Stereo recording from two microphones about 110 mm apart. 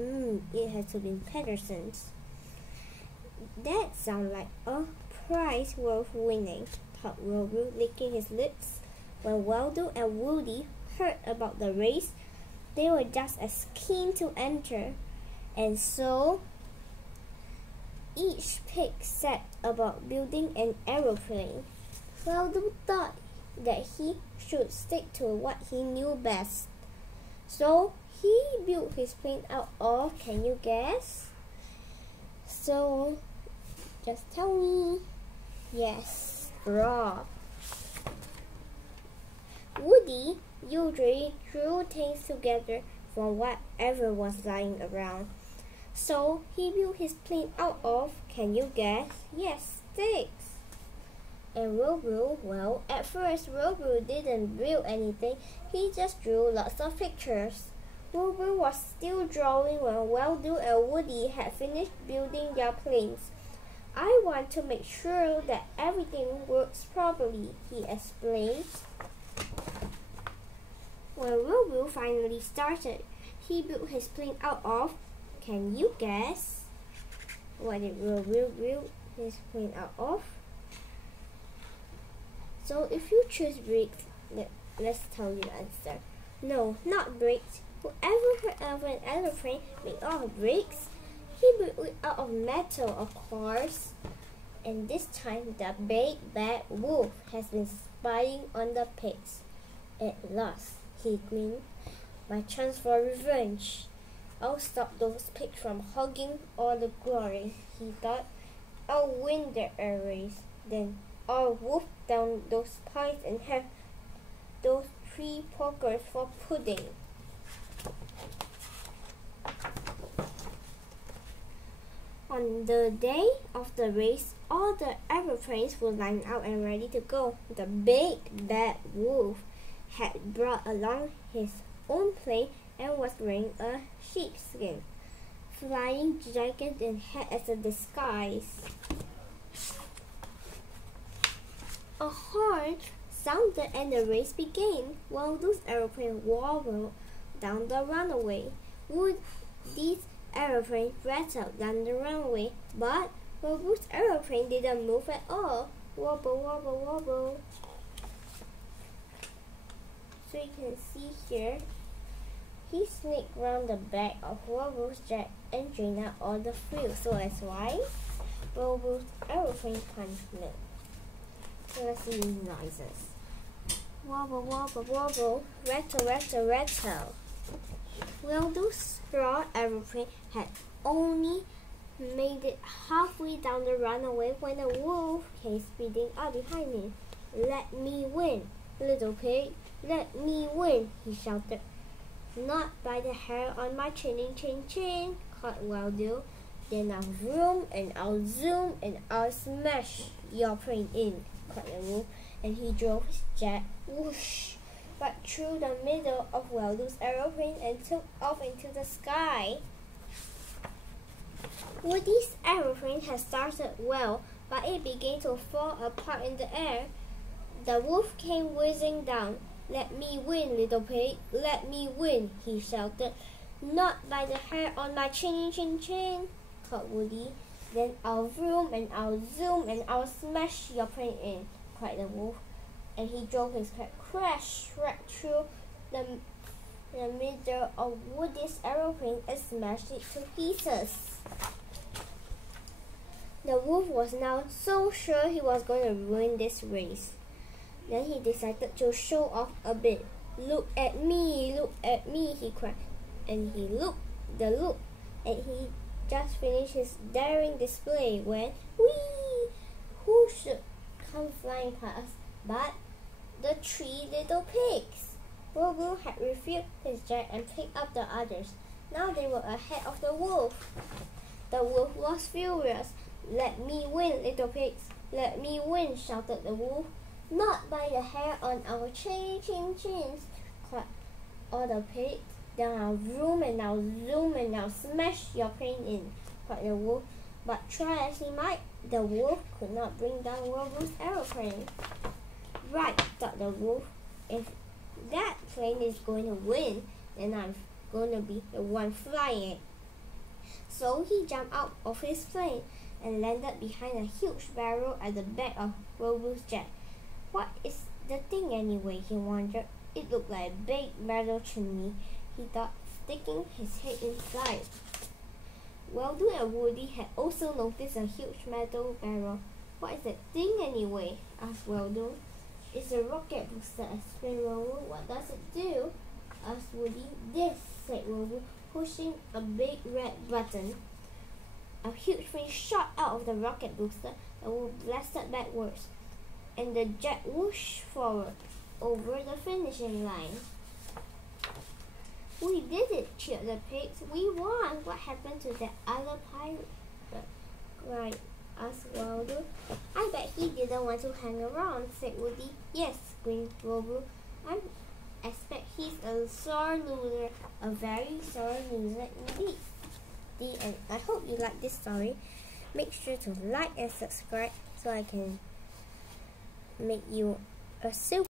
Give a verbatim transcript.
Mm, it has to be Peterson's. That sounds like a prize worth winning, thought Roru, licking his lips. When Waldo and Woody heard about the race, they were just as keen to enter, and so each pig set about building an aeroplane. Waldo thought that he should stick to what he knew best, so he built his plane out of, can you guess? So, just tell me. Yes, straw. Woody usually drew things together from whatever was lying around. So he built his plane out of, can you guess? Yes, sticks. And Roru, well, at first Roru didn't build anything, he just drew lots of pictures. Roru was still drawing when Waldo and Woody had finished building their planes. I want to make sure that everything works properly, he explained. When Roru finally started, he built his plane out of, can you guess? What did Roru build his plane out of? So if you choose bricks, let, let's tell you the answer. No, not bricks. Whoever heard of an aeroplane made out of bricks? He built it out of metal, of course. And this time, the big bad wolf has been spying on the pigs. At last, he grinned. My chance for revenge. I'll stop those pigs from hogging all the glory, he thought. I'll win the air race. Then I'll wolf down those pies and have those three pokers for pudding. On the day of the race, all the aeroplanes were lined out and ready to go. The big bad wolf had brought along his own plane and was wearing a sheepskin, flying jacket and hat as a disguise. A horn sounded and the race began. Waldo's aeroplane wobbled down the runway. Woody's aeroplane rattled down the runway, but Roru's aeroplane didn't move at all. Wobble, wobble, wobble. So you can see here, he sneaked around the back of Roru's jet and drained out all the fuel. So that's why Roru's aeroplane can't move. So let's see these noises. Wobble, wobble, wobble. Rattle, rattle, rattle. Waldo's straw aeroplane had only made it halfway down the runway when a wolf came speeding up behind him. Let me win, little pig. Let me win, he shouted. Not by the hair on my chinny chin chin, Cartwheel. Then I'll vroom and I'll zoom and I'll smash your plane in, cried the wolf, and he drove his jet whoosh right through the middle of Waldo's aeroplane and took off into the sky. Woody's aeroplane had started well, but it began to fall apart in the air. The wolf came whizzing down. "Let me win, little pig, let me win," he shouted. "Not by the hair on my chinny chin chin," called Woody. "Then I'll vroom and I'll zoom and I'll smash your plane in," cried the wolf, and he drove his car crash right through the, the middle of Woody's aeroplane and smashed it to pieces. The wolf was now so sure he was going to ruin this race. Then he decided to show off a bit. "Look at me, look at me," he cried. And he looked the look, and he just finished his daring display when, whee! Who should come flying past but the three little pigs? Bobo had refilled his jet and picked up the others. Now they were ahead of the wolf. The wolf was furious. "Let me win, little pigs, let me win," shouted the wolf. "Not by the hair on our chin chin chins," cried all the pigs. "Then I'll vroom and I'll zoom and I'll smash your plane in," cried the wolf. But try as he might, the wolf could not bring down Warbling's aeroplane. "Right," thought the wolf, "if that plane is going to win, then I'm going to be the one flying it." So he jumped out of his plane and landed behind a huge barrel at the back of Warbling's jet. "What is the thing anyway?" he wondered. It looked like a big metal chimney, he thought, sticking his head inside. Waldo and Woody had also noticed a huge metal barrel. "What is that thing anyway?" asked Waldo. "It's a rocket booster," explained Waldo. "What does it do?" asked Woody. "This," said Waldo, pushing a big red button. A huge flame shot out of the rocket booster. The wolf blasted backwards, and the jet whooshed forward over the finishing line. "We did it!" cheered the pigs. "We won! What happened to that other pirate?" Right, asked Waldo. "I bet he didn't want to hang around," said Woody. "Yes," screamed Waldo. "I expect he's a sore loser, a very sore loser indeed." The end. I hope you like this story. Make sure to like and subscribe so I can make you a super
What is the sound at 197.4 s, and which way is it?
A woman's voice, centre (ahead or behind).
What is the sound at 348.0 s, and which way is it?
Speech, 10° left (ahead or behind).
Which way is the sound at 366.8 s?
15° left (ahead or behind).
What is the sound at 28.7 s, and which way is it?
A child's voice, 20° left (ahead or behind).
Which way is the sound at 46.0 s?
15° left (ahead or behind).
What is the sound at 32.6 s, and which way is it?
Speech, 30° left (ahead or behind).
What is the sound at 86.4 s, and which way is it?
A child's voice, 20° left (ahead or behind).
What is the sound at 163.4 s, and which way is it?
A woman's voice, 15° left (ahead or behind).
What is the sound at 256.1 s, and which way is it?
A woman's voice, 15° left (ahead or behind).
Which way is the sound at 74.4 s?
15° left (ahead or behind).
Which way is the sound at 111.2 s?
10° left (ahead or behind).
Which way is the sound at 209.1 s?
5° left (ahead or behind).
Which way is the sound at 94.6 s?
5° left (ahead or behind).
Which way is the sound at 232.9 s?
15° left (ahead or behind).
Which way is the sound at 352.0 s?
10° left (ahead or behind).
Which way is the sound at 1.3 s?
20° left (ahead or behind).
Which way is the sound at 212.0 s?
15° left (ahead or behind).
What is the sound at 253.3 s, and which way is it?
A child's voice, 10° left (ahead or behind).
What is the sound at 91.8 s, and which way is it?
A child's voice, 10° left (ahead or behind).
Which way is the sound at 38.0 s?
15° right (ahead or behind).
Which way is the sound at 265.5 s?
20° left (ahead or behind).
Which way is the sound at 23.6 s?
20° left (ahead or behind).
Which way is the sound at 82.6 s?
5° left (ahead or behind).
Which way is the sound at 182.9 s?
5° left (ahead or behind).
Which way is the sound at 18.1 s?
25° left (ahead or behind).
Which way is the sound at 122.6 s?
10° left (ahead or behind).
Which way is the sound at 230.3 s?
10° left (ahead or behind).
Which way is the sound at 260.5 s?
15° left (ahead or behind).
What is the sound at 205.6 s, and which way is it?
A child's voice, 15° left (ahead or behind).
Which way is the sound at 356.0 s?
Centre (ahead or behind).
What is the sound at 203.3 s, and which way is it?
A woman's voice, 15° left (ahead or behind).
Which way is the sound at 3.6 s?
20° left (ahead or behind).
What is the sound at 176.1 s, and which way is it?
A woman's voice, 10° left (ahead or behind).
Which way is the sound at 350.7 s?
Centre (ahead or behind).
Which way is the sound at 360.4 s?
30° left (ahead or behind).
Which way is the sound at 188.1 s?
5° left (ahead or behind).